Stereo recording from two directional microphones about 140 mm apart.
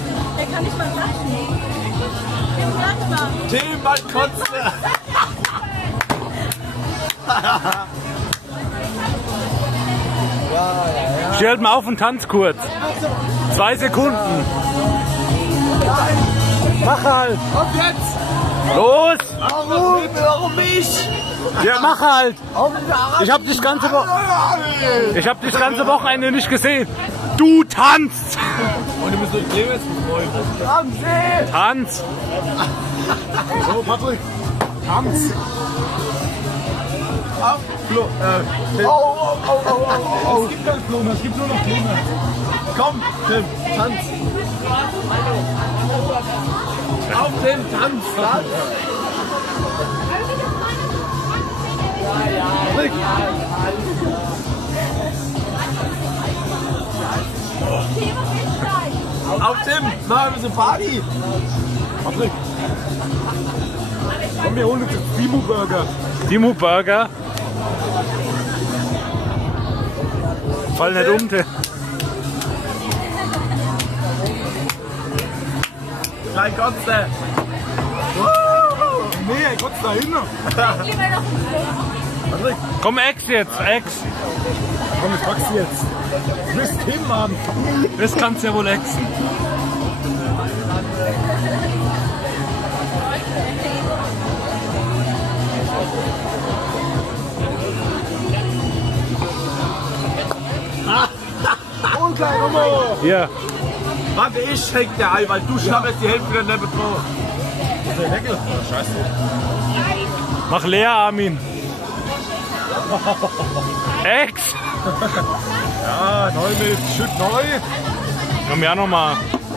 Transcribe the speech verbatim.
Der kann nicht mal lachen. Tim, lach mal. Tim, was kotzt er? Ja, ja, ja. Stellt mal auf und tanzt kurz. Zwei Sekunden. Mach halt. Auf jetzt. Los. Warum? Warum nicht? Ja, mach halt. Ich hab dich ganze Woche. Ich hab dich ganze Wochenende nicht gesehen. Du tanzt. Und du bist so ein Clemens freuen. Tanz. So, Patrick. Tanz. Auf Flo. Äh, oh, oh, oh, oh, oh, oh. Es gibt keinen Flo mehr, es gibt nur noch Clemens. Komm, Tim, tanz. Auf den Tanz. Tanz. Ja, ja, Patrick. Auf Tim, mach ein bisschen Party. Patrick. Komm, wir holen uns jetzt Timo Burger. Timo Burger. Fall nicht um. Klein Kotze. Nee, er kotzt da hin. Komm, Ex jetzt, Ex. Komm, ich wachse jetzt. Du bist Tim, Mann. Das kannst du ja wohl exen. Und klein, Romo. Ja. Warte, ich schenk dir ein, weil du schnappst die Hälfte der Neppe vor. Das ist der Deckel. Scheiße. Mach leer, Armin. Ex! Ja, neu mit Stück neu. Komm ja nochmal.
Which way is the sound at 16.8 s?
20° left (ahead or behind).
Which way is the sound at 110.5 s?
Centre (ahead or behind).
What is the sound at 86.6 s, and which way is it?
Speech, 35° right (ahead or behind).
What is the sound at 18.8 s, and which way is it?
Speech, 10° left (ahead or behind).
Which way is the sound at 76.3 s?
10° left (ahead or behind).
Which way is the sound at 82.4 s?
5° left (ahead or behind).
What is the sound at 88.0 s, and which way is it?
Speech, centre (ahead or behind).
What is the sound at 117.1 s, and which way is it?
Speech, 10° left (ahead or behind).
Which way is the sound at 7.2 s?
20° left (ahead or behind).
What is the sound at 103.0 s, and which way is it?
A man's voice, 15° right (ahead or behind).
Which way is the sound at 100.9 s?
35° right (ahead or behind).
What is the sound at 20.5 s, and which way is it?
Music, 50° left (ahead or behind).